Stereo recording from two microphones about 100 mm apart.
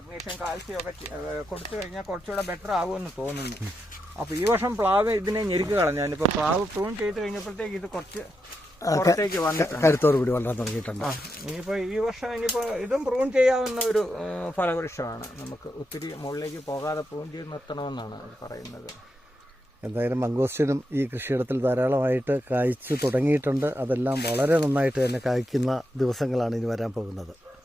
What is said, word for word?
Magnesium calcium ഒക്കെ കൊടുത്തു കഴിഞ്ഞാൽ കുറച്ചുകൂടെ ബെറ്റർ ആകുമെന്ന് തോന്നുന്നു. അപ്പൊ ഈ വർഷം പ്ലാവ് ഇതിനെ ഞെരുക്കി കളഞ്ഞു. ഞാനിപ്പോ പ്ലാവ് പ്രൂൺ ചെയ്ത് കഴിഞ്ഞപ്പോഴത്തേക്ക് ഇത് കുറച്ച് പുറത്തേക്ക് വന്നിട്ടുണ്ട്, കരുത്തോട് കൂടി വളരാൻ തുടങ്ങിയിട്ടുണ്ട്. ഇനിയിപ്പോ ഈ വർഷം ഇനിയിപ്പോ ഇതും പ്രൂൺ ചെയ്യാവുന്ന ഒരു ഫലവൃക്ഷമാണ്. നമുക്ക് ഒത്തിരി മുകളിലേക്ക് പോകാതെ പ്രൂൺ ചെയ്ത് നിർത്തണമെന്നാണ് പറയുന്നത്. എന്തായാലും മംഗോസ്റ്റിനും ഈ കൃഷിയിടത്തിൽ ധാരാളമായിട്ട് കായ്ച്ചു തുടങ്ങിയിട്ടുണ്ട്. അതെല്ലാം വളരെ നന്നായിട്ട് തന്നെ കായ്ക്കുന്ന ദിവസങ്ങളാണ് ഇനി വരാൻ പോകുന്നത്.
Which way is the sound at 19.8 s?
20° right (ahead or behind).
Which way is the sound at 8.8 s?
35° left (ahead or behind).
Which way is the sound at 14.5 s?
20° left (ahead or behind).